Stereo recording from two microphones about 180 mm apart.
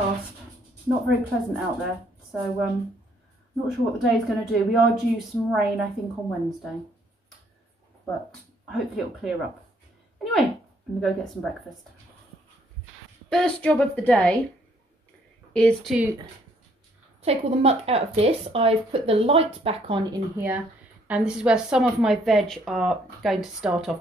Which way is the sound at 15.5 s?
5° left (ahead or behind).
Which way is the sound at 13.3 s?
5° left (ahead or behind).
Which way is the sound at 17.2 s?
35° right (ahead or behind).